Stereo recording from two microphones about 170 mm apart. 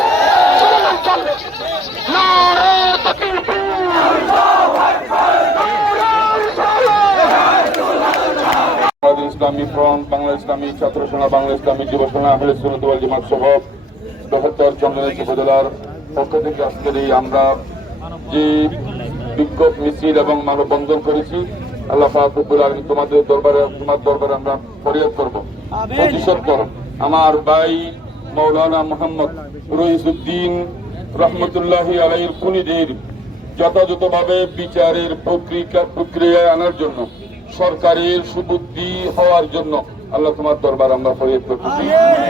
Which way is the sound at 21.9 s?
30° right (ahead or behind).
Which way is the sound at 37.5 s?
25° right (ahead or behind).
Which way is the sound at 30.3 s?
40° right (ahead or behind).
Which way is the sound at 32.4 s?
35° right (ahead or behind).